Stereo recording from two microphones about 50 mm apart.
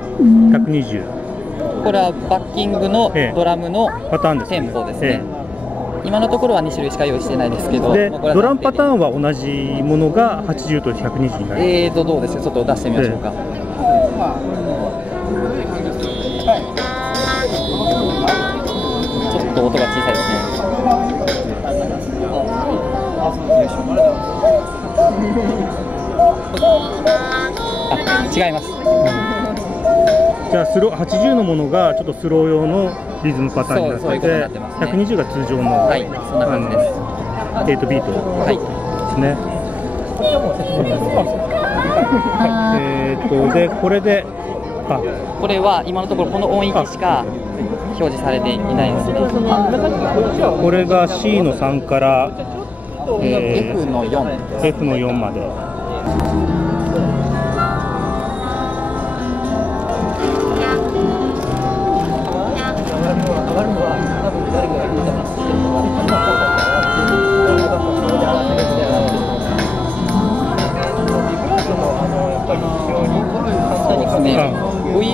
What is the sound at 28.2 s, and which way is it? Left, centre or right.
Music, centre.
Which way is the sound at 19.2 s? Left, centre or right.
Right.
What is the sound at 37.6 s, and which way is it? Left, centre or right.
Speech, right.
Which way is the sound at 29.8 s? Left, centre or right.
Right.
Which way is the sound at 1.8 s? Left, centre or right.
Centre.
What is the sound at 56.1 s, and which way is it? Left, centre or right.
Music, right.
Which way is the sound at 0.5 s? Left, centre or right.
Right.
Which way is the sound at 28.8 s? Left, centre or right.
Right.